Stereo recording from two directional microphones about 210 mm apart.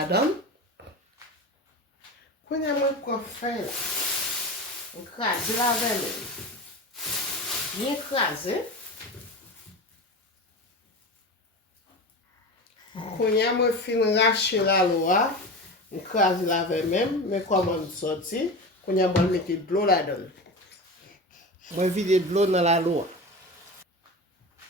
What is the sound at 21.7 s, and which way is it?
Speech, 35° right (ahead or behind).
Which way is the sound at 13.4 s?
55° left (ahead or behind).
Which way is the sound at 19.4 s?
45° left (ahead or behind).